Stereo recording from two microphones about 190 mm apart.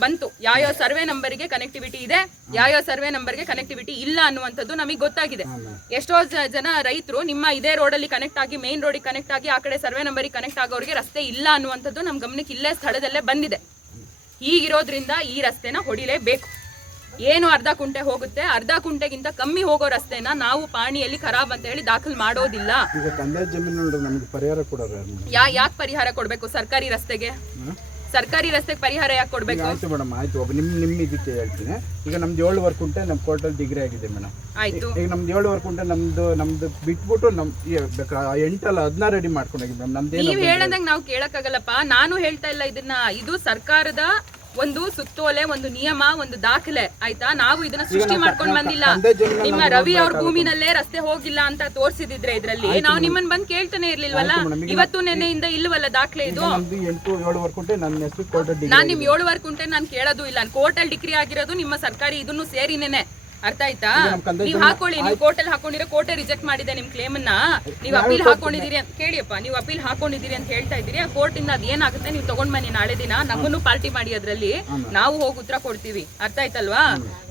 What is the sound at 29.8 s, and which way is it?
Speech, 15° right (ahead or behind).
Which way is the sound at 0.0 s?
Centre (ahead or behind).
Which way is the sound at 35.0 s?
10° right (ahead or behind).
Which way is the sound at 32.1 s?
10° right (ahead or behind).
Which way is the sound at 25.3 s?
5° left (ahead or behind).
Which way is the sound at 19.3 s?
Centre (ahead or behind).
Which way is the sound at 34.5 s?
5° left (ahead or behind).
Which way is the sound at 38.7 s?
10° right (ahead or behind).